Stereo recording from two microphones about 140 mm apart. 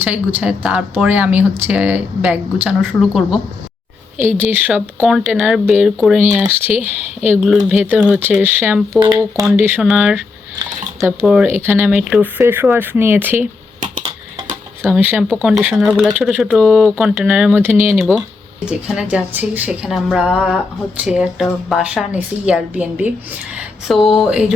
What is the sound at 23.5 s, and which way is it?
Speech, centre (ahead or behind).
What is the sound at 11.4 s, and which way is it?
Speech, 15° right (ahead or behind).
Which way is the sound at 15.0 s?
10° right (ahead or behind).